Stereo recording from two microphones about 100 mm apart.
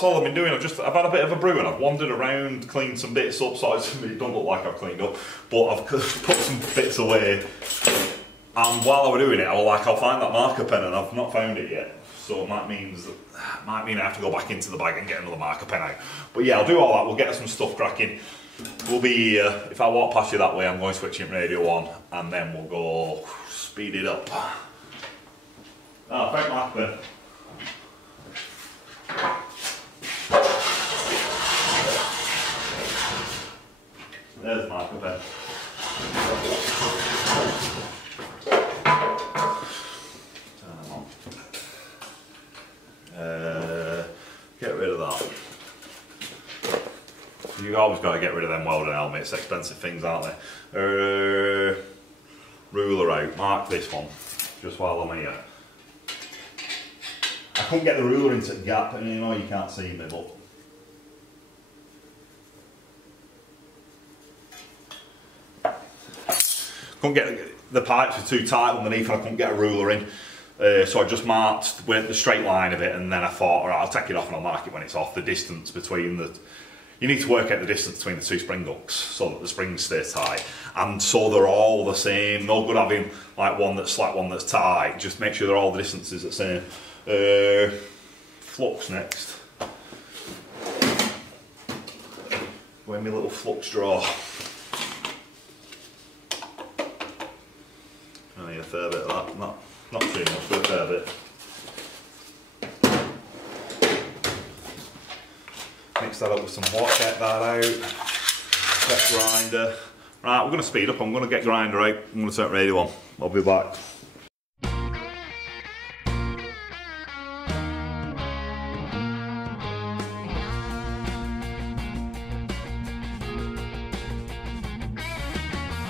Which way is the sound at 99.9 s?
Centre (ahead or behind).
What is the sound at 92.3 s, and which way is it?
Drawer open or close, 35° right (ahead or behind).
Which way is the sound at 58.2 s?
35° left (ahead or behind).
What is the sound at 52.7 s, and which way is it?
Speech, 5° right (ahead or behind).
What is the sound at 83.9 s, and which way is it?
Speech, 5° right (ahead or behind).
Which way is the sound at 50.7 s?
10° right (ahead or behind).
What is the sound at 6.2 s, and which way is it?
Speech, 15° left (ahead or behind).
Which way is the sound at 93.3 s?
10° right (ahead or behind).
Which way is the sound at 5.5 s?
Centre (ahead or behind).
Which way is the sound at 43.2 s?
Centre (ahead or behind).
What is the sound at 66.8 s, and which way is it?
Speech, 5° right (ahead or behind).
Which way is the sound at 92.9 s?
25° right (ahead or behind).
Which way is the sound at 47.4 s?
20° right (ahead or behind).